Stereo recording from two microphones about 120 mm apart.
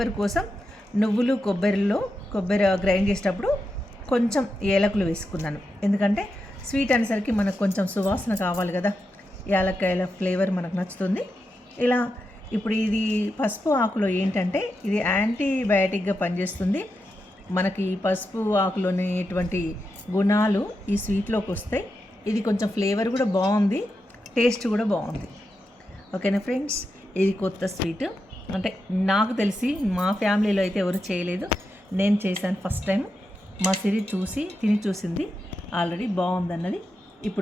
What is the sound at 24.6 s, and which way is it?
A woman's voice, 5° left (ahead or behind).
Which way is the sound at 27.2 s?
15° left (ahead or behind).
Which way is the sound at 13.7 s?
20° left (ahead or behind).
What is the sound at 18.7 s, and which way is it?
Speech, 15° left (ahead or behind).